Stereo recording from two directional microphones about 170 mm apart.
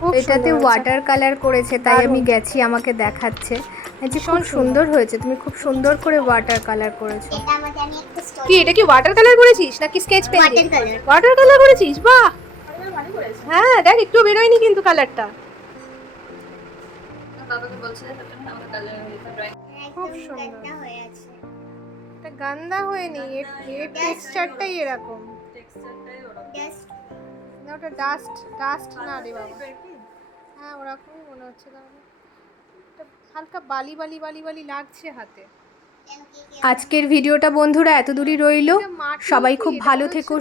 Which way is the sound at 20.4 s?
45° left (ahead or behind).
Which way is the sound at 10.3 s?
75° left (ahead or behind).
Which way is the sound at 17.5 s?
30° left (ahead or behind).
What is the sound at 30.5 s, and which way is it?
Music, 5° right (ahead or behind).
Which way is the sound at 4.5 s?
15° left (ahead or behind).